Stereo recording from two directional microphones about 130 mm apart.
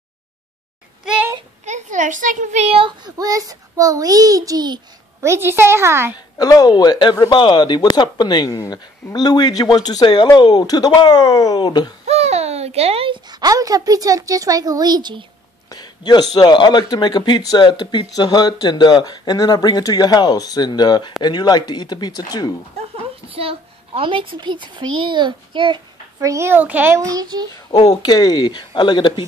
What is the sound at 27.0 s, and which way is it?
A child's voice, 30° right (ahead or behind).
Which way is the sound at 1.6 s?
65° right (ahead or behind).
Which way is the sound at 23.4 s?
45° right (ahead or behind).